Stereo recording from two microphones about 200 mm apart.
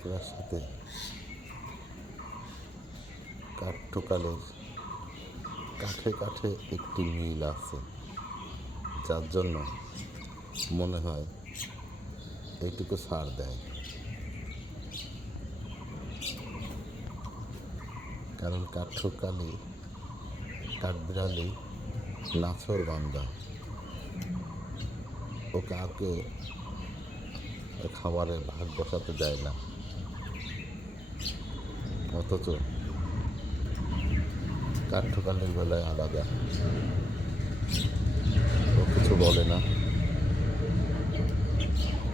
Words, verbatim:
রাস্তাতে কাঠঠোকালের কাঠে কাঠে একটি মিল আছে, যার জন্য মনে হয় এইটুকু ছাড় দেয়। কারণ কাঠঠোকালি কাঠবিড়ালি নাছর বান্দা, ও কাউকে খাবারের ভাগ বসাতে দেয় না, অথচ কাঠঠোকালির বেলায় আলাদা, ও কিছু বলে না।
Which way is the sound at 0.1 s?
15° right (ahead or behind).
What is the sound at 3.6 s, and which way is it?
Speech, 15° right (ahead or behind).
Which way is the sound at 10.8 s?
15° right (ahead or behind).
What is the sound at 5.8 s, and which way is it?
Speech, 15° right (ahead or behind).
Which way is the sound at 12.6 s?
15° right (ahead or behind).